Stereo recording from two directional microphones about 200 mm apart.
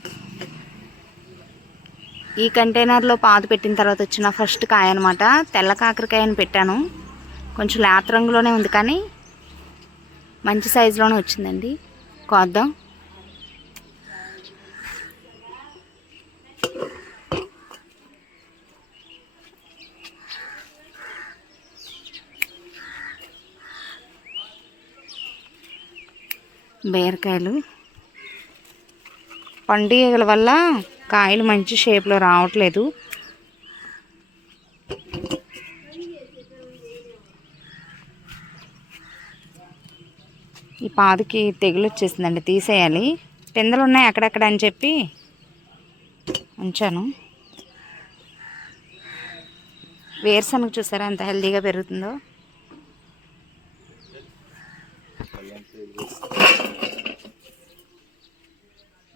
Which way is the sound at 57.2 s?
15° right (ahead or behind).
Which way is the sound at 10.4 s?
10° left (ahead or behind).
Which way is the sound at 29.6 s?
Centre (ahead or behind).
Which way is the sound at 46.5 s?
5° right (ahead or behind).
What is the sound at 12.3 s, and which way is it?
Speech, 10° left (ahead or behind).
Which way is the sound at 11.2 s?
30° left (ahead or behind).